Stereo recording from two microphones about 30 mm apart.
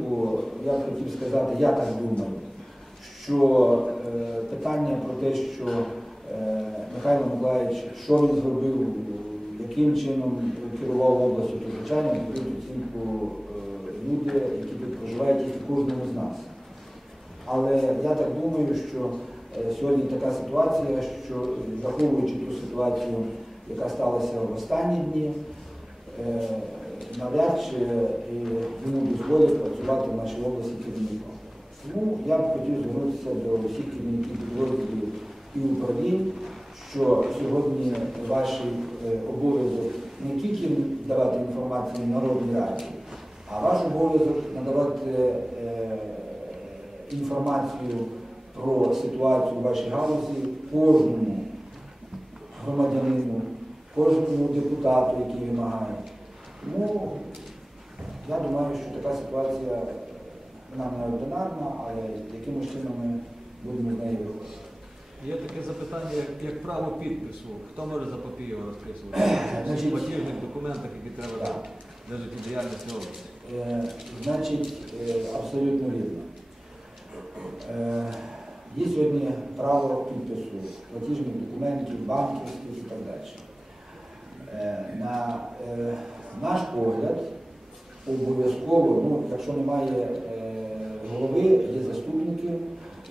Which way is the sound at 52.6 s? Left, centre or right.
Centre.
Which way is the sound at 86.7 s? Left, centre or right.
Right.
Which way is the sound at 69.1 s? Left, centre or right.
Centre.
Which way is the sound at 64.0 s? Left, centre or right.
Centre.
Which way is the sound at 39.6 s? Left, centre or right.
Centre.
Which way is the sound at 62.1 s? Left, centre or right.
Centre.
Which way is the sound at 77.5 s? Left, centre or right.
Centre.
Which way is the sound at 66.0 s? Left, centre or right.
Centre.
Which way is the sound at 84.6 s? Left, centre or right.
Centre.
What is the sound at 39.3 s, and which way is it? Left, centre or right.
A man's voice, centre.